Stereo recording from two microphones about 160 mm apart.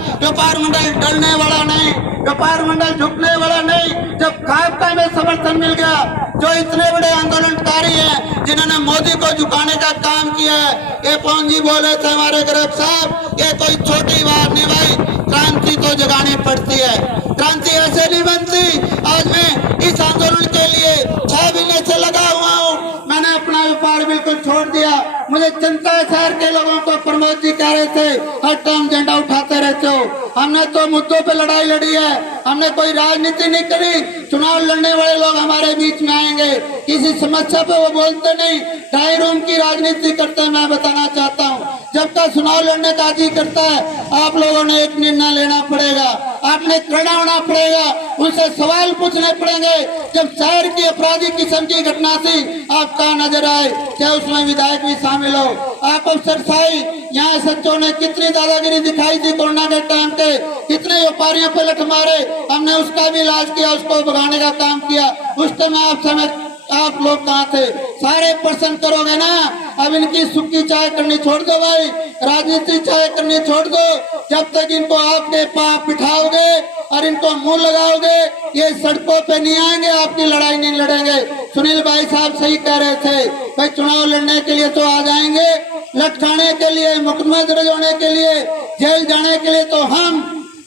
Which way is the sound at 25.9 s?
85° left.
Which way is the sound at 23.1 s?
90° left.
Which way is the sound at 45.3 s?
35° left (ahead or behind).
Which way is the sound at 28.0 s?
35° left (ahead or behind).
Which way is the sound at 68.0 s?
40° left (ahead or behind).